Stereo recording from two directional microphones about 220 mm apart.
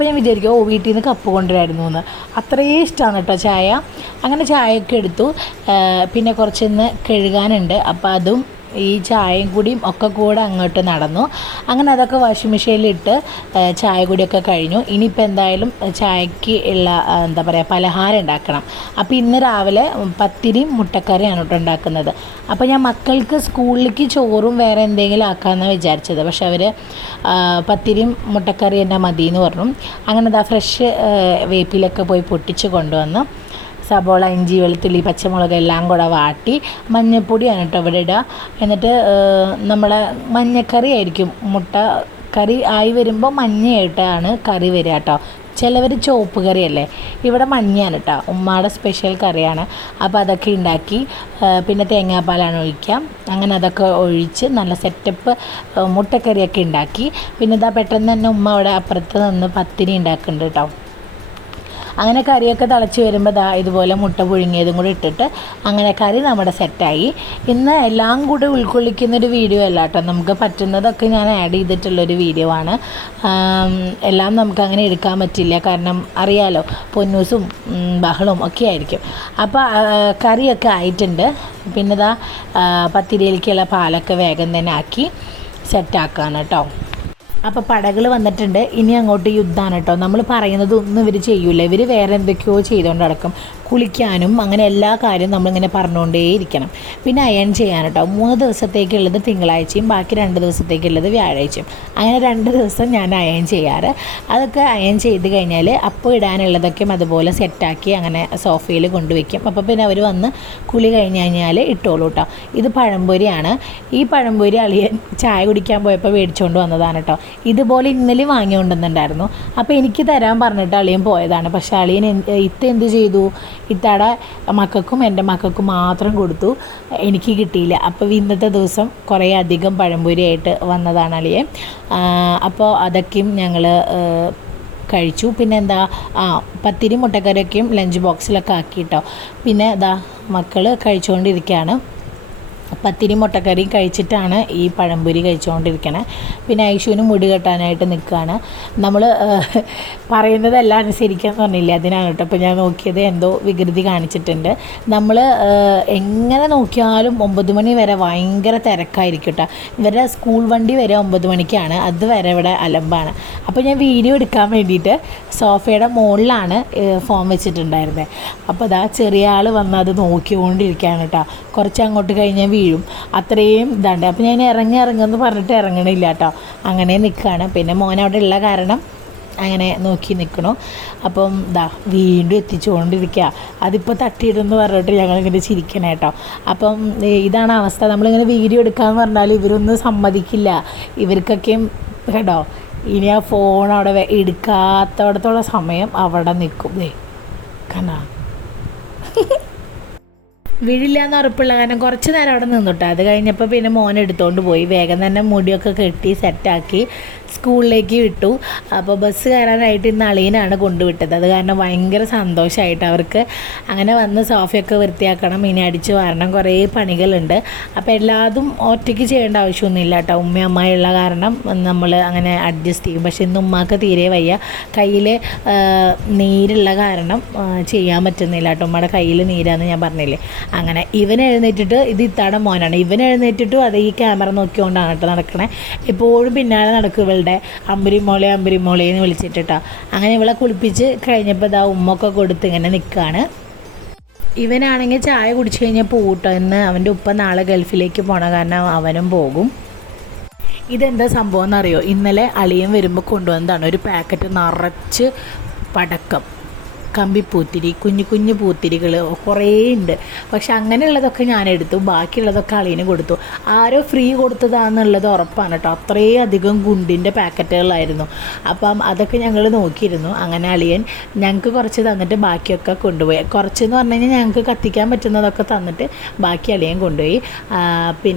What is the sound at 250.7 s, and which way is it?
Speech, 35° left (ahead or behind).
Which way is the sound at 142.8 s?
25° left (ahead or behind).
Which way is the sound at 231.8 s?
35° left (ahead or behind).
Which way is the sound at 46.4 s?
15° left (ahead or behind).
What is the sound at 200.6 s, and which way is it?
A woman's voice, 45° left (ahead or behind).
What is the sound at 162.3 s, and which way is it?
A woman's voice, 30° left (ahead or behind).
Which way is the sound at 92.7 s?
25° left (ahead or behind).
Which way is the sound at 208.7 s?
40° left (ahead or behind).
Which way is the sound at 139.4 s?
30° left (ahead or behind).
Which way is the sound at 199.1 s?
25° left (ahead or behind).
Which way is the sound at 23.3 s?
10° left (ahead or behind).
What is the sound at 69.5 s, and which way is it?
A woman's voice, 15° left (ahead or behind).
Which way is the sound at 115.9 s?
30° left (ahead or behind).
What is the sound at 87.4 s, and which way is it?
Speech, 35° left (ahead or behind).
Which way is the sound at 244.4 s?
40° left (ahead or behind).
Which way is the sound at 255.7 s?
50° left (ahead or behind).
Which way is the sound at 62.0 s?
10° left (ahead or behind).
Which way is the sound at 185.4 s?
35° left (ahead or behind).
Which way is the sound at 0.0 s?
10° left (ahead or behind).